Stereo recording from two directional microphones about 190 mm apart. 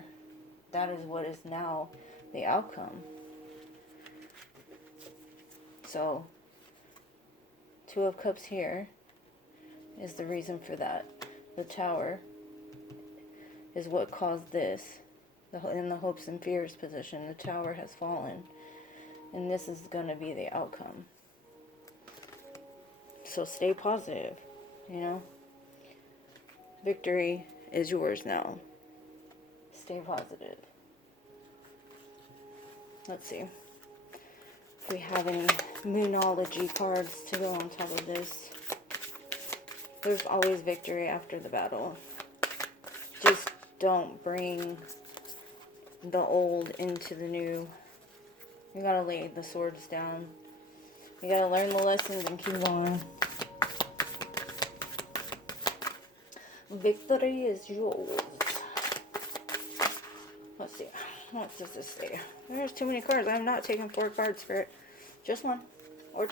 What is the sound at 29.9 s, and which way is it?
Speech, 35° left (ahead or behind).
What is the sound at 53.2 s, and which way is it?
Shuffling cards, 20° left (ahead or behind).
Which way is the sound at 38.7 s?
10° left (ahead or behind).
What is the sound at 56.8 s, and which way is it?
Speech, 45° left (ahead or behind).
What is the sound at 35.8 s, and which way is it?
Speech, 45° left (ahead or behind).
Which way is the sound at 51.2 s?
45° left (ahead or behind).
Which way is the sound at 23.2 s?
45° left (ahead or behind).